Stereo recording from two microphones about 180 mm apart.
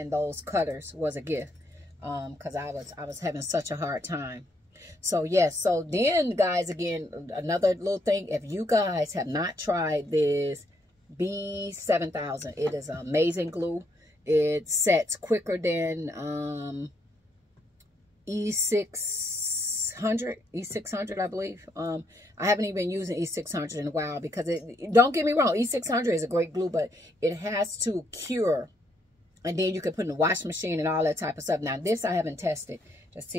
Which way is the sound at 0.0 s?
15° right (ahead or behind).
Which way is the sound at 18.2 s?
15° right (ahead or behind).